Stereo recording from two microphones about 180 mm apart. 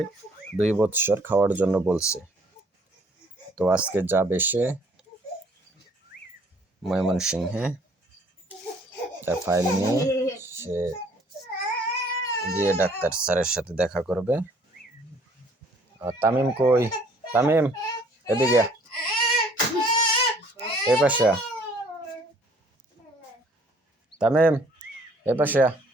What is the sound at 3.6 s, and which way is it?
Speech, 5° right (ahead or behind).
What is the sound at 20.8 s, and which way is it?
Speech, 5° right (ahead or behind).